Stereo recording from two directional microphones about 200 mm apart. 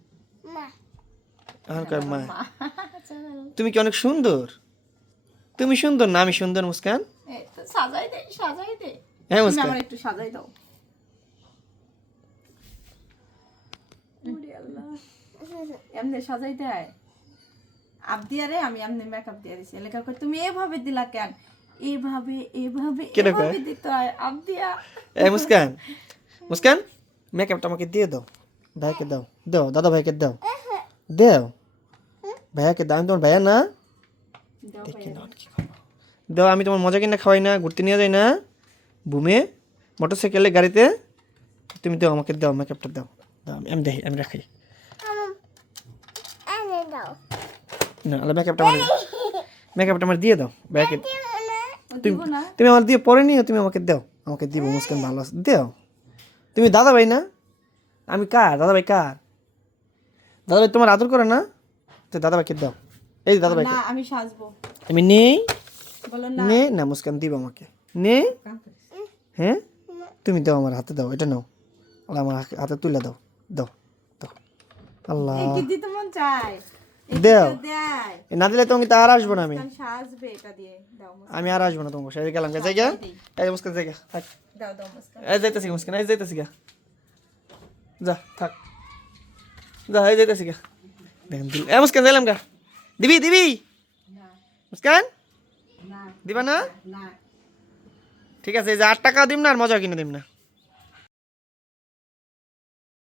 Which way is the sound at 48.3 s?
15° left (ahead or behind).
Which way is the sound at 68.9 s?
10° right (ahead or behind).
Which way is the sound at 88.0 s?
15° left (ahead or behind).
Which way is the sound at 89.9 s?
10° left (ahead or behind).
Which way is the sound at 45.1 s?
5° left (ahead or behind).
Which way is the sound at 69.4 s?
10° left (ahead or behind).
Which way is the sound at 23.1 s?
Centre (ahead or behind).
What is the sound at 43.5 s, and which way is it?
Speech, 30° left (ahead or behind).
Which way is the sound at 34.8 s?
25° left (ahead or behind).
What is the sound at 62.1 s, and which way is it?
Speech, 15° left (ahead or behind).